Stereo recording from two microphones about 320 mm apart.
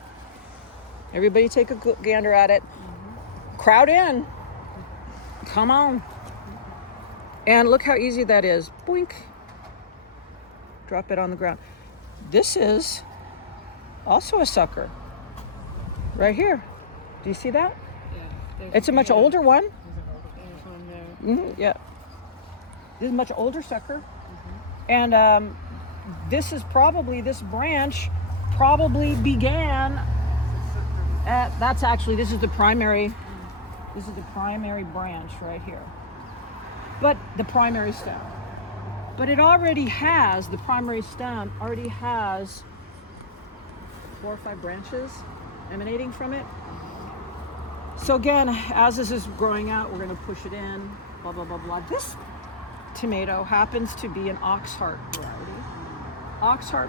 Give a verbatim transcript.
Everybody take a gander at it. Mm-hmm. Crowd in. Come on. And look how easy that is. Boink. Drop it on the ground. This is also a sucker. Right here. Do you see that? Yeah. It's a much yeah. older one. There's one there. Mm-hmm, yeah. This is a much older sucker. Mm-hmm. And um, this is probably, this branch probably began at, that's actually, this is the primary, this is the primary branch right here. But the primary stem. But it already has, the primary stem already has four or five branches emanating from it. So again, as this is growing out, we're going to push it in, blah, blah, blah, blah. This tomato happens to be an Oxheart variety. Oxheart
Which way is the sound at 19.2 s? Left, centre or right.
Left.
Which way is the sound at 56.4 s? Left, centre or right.
Left.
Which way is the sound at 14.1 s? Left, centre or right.
Left.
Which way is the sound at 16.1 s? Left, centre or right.
Left.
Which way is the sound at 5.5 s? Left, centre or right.
Left.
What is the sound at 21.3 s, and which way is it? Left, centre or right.
Speech, left.